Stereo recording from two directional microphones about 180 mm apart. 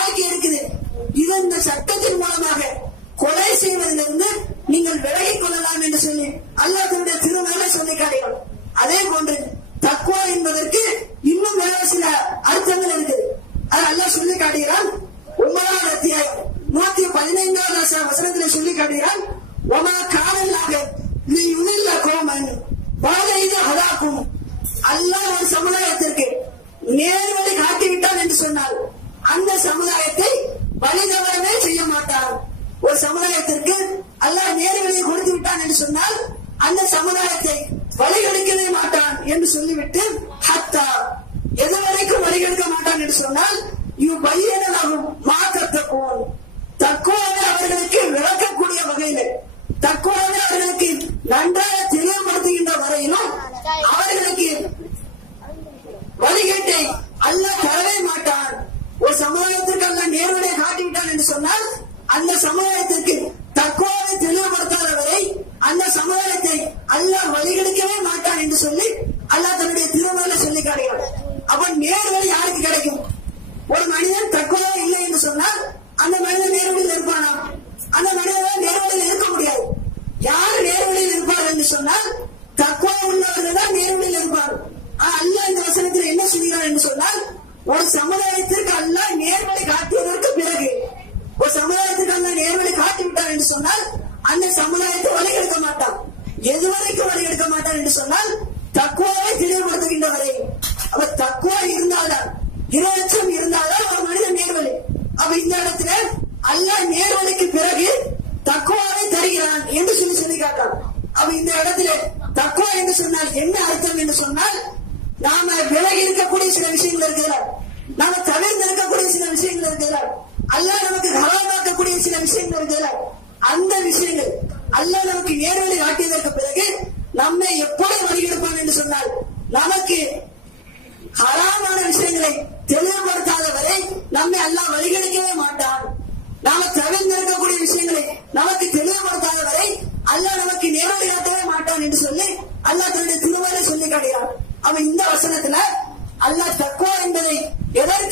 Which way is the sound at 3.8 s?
45° left (ahead or behind).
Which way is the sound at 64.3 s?
45° left (ahead or behind).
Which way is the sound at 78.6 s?
45° left (ahead or behind).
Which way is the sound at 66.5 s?
45° left (ahead or behind).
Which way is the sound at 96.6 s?
45° left (ahead or behind).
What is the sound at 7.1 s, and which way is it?
Music, 50° left (ahead or behind).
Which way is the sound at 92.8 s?
45° left (ahead or behind).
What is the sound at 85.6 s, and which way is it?
Music, 45° left (ahead or behind).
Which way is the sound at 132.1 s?
45° left (ahead or behind).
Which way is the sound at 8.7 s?
45° left (ahead or behind).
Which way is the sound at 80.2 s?
45° left (ahead or behind).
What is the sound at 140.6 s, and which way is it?
Music, 45° left (ahead or behind).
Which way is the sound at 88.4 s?
50° left (ahead or behind).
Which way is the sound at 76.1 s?
45° left (ahead or behind).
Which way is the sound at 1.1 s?
50° left (ahead or behind).